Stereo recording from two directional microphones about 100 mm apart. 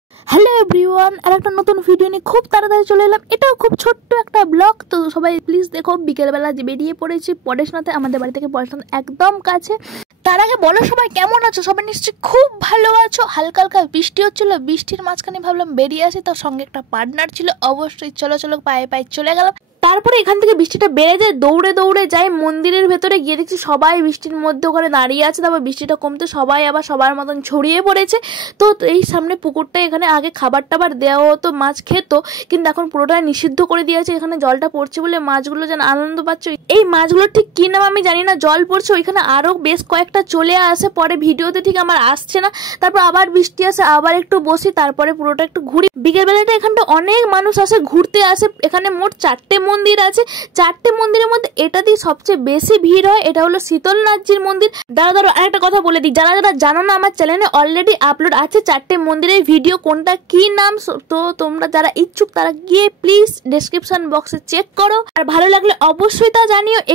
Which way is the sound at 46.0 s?
70° right (ahead or behind).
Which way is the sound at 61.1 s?
30° right (ahead or behind).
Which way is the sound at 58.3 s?
60° right (ahead or behind).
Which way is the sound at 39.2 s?
55° right (ahead or behind).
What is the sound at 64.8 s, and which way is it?
Speech, 65° right (ahead or behind).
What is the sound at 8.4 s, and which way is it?
Speech, 35° right (ahead or behind).